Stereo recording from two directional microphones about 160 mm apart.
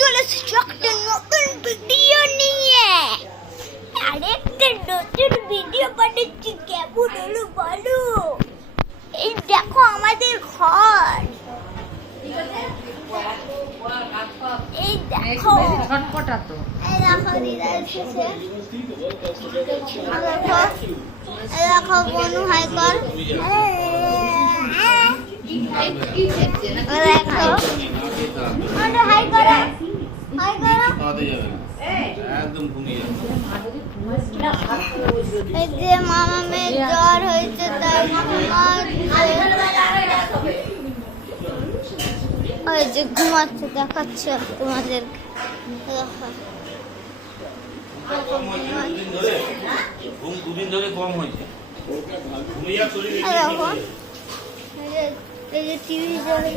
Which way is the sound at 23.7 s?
50° left (ahead or behind).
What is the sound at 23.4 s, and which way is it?
Speech, 25° left (ahead or behind).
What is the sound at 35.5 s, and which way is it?
Child singing, 10° left (ahead or behind).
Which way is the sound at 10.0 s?
10° right (ahead or behind).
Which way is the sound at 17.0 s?
75° left (ahead or behind).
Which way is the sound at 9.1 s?
5° left (ahead or behind).